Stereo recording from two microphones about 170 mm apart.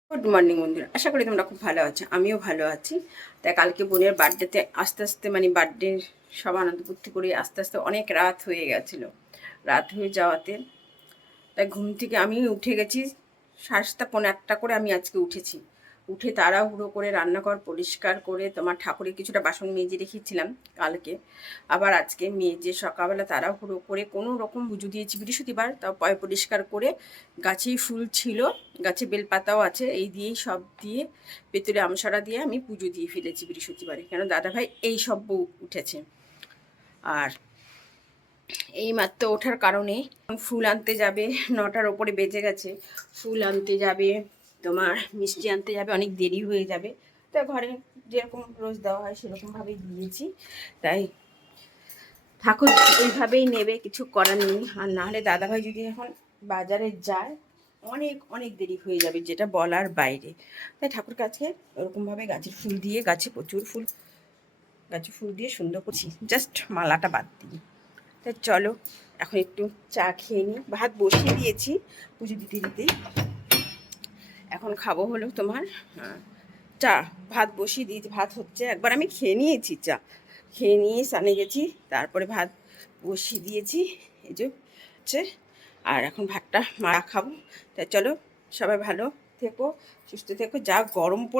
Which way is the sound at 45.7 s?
5° right (ahead or behind).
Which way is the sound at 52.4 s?
15° right (ahead or behind).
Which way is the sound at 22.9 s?
5° right (ahead or behind).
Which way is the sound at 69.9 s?
20° right (ahead or behind).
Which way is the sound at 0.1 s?
5° right (ahead or behind).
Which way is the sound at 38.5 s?
5° right (ahead or behind).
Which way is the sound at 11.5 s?
5° right (ahead or behind).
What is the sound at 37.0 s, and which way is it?
Speech, 5° right (ahead or behind).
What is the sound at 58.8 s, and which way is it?
Speech, 10° right (ahead or behind).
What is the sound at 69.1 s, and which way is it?
A woman's voice, 5° right (ahead or behind).